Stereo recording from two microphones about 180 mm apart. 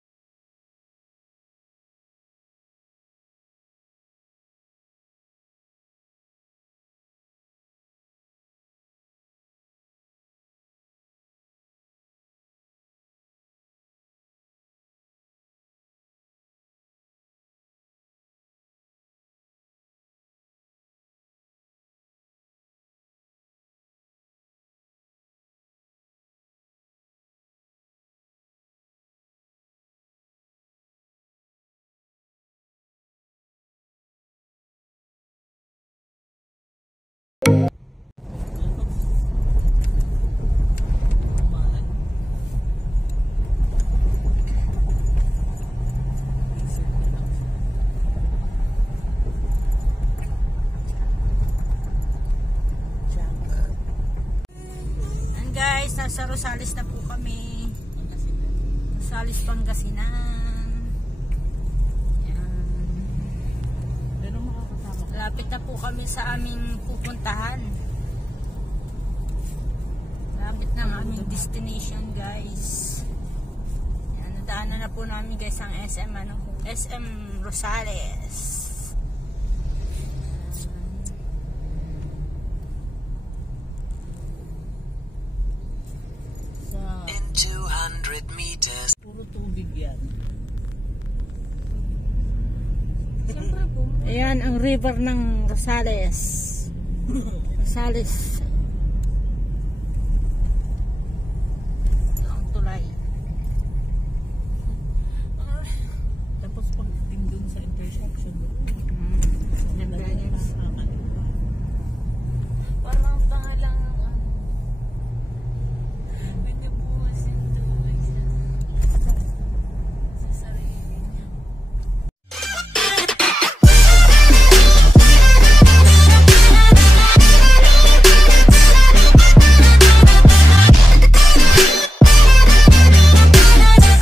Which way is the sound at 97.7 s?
20° left (ahead or behind).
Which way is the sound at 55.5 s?
Centre (ahead or behind).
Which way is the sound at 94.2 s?
15° left (ahead or behind).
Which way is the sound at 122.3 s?
Centre (ahead or behind).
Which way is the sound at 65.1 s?
15° left (ahead or behind).